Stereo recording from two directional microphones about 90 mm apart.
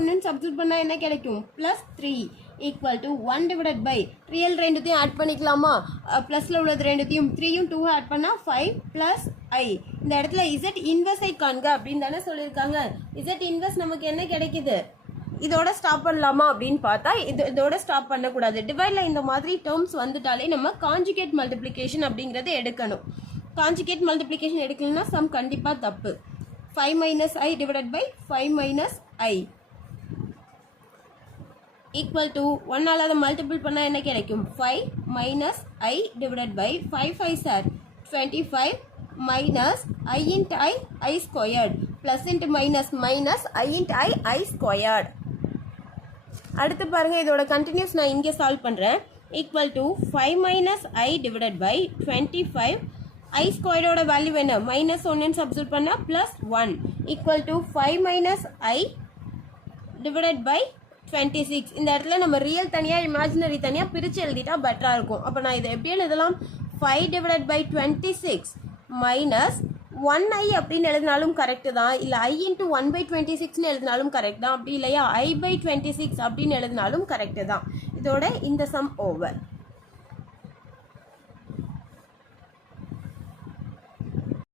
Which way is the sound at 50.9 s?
90° left.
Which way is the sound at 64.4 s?
40° left (ahead or behind).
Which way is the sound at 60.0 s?
80° left.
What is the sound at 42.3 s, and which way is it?
A woman's voice, 90° left.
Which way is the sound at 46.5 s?
25° left (ahead or behind).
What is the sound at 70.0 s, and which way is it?
A woman's voice, 40° left (ahead or behind).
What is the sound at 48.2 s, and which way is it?
A woman's voice, 80° left.